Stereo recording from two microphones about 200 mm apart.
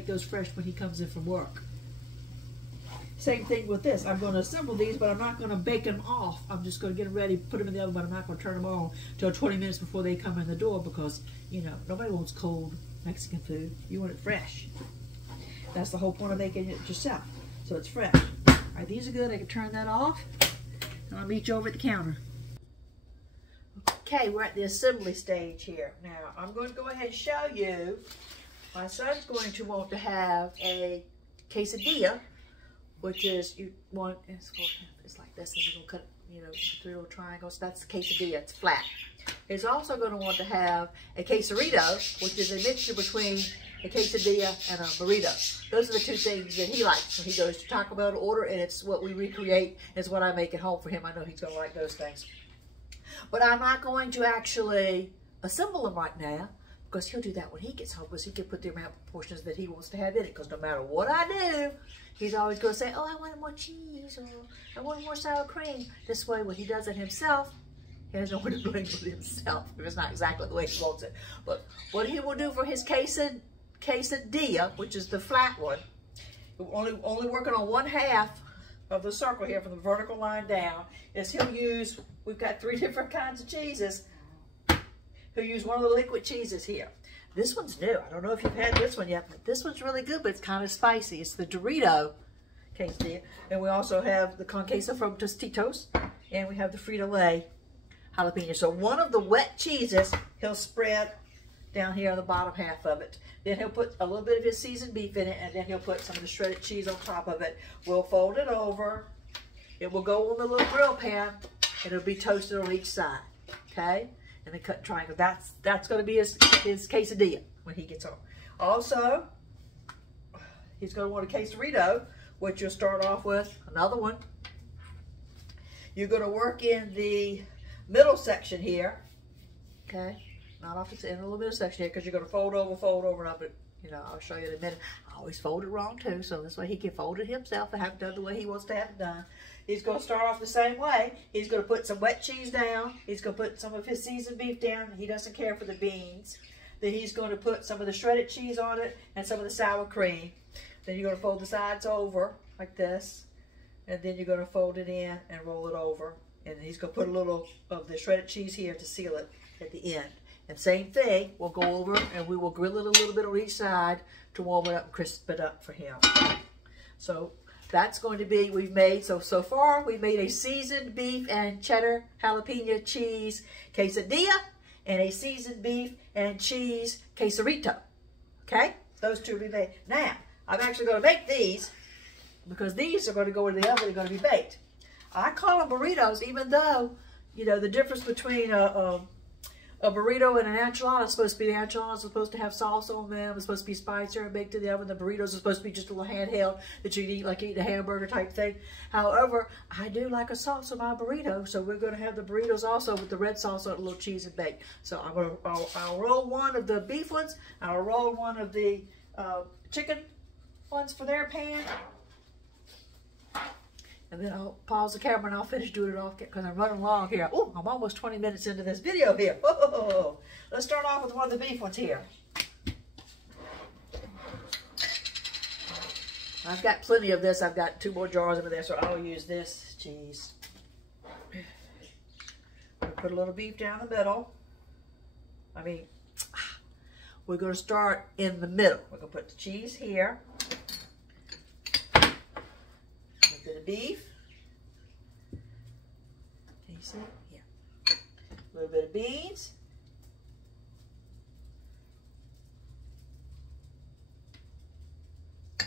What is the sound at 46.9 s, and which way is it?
Speech, 10° right (ahead or behind).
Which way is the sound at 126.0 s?
15° right (ahead or behind).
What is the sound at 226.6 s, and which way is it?
Speech, 15° right (ahead or behind).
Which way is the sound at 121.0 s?
10° right (ahead or behind).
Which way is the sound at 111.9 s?
15° right (ahead or behind).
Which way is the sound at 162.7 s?
10° right (ahead or behind).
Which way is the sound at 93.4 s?
10° right (ahead or behind).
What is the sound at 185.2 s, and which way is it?
Speech, 10° right (ahead or behind).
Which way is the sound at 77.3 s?
10° right (ahead or behind).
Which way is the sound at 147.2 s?
15° right (ahead or behind).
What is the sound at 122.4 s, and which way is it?
Speech, 10° right (ahead or behind).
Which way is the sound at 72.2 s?
15° right (ahead or behind).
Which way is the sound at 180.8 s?
10° right (ahead or behind).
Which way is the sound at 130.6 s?
15° right (ahead or behind).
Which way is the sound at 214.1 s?
15° right (ahead or behind).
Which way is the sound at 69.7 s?
15° right (ahead or behind).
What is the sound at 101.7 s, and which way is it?
Speech, 10° right (ahead or behind).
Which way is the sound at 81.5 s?
15° right (ahead or behind).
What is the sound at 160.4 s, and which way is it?
Speech, 15° right (ahead or behind).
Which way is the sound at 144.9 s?
15° right (ahead or behind).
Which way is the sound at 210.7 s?
15° right (ahead or behind).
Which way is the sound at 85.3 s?
10° right (ahead or behind).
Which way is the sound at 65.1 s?
15° right (ahead or behind).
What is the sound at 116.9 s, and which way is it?
Speech, 10° right (ahead or behind).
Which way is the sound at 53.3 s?
15° right (ahead or behind).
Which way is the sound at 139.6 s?
15° right (ahead or behind).